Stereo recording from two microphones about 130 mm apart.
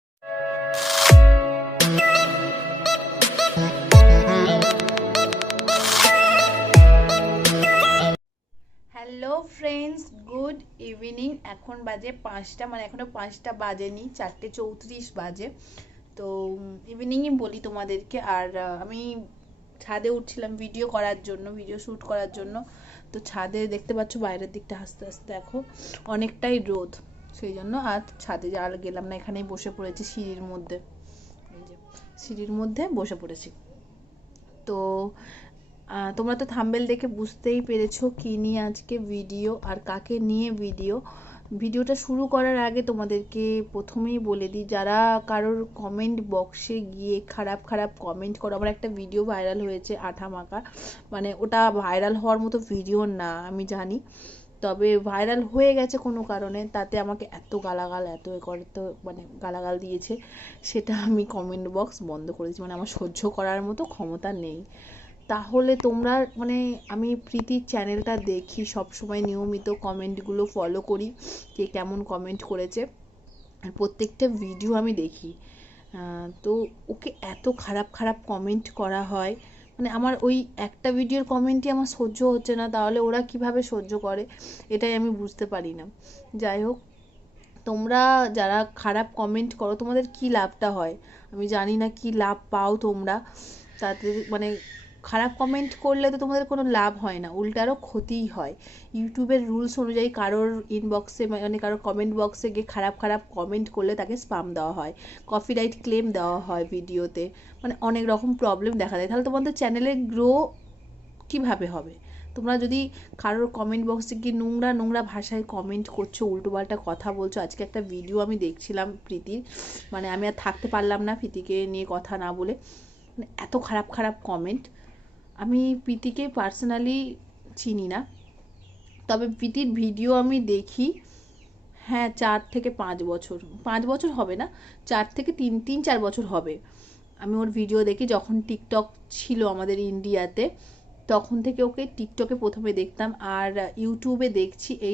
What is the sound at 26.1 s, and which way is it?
A woman's voice, 15° left (ahead or behind).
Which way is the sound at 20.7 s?
20° left (ahead or behind).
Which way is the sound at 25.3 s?
45° left (ahead or behind).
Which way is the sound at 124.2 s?
10° left (ahead or behind).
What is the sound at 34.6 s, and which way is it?
A woman's voice, 15° left (ahead or behind).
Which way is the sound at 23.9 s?
35° left (ahead or behind).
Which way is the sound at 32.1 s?
20° left (ahead or behind).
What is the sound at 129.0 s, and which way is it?
A woman's voice, 15° left (ahead or behind).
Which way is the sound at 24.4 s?
25° left (ahead or behind).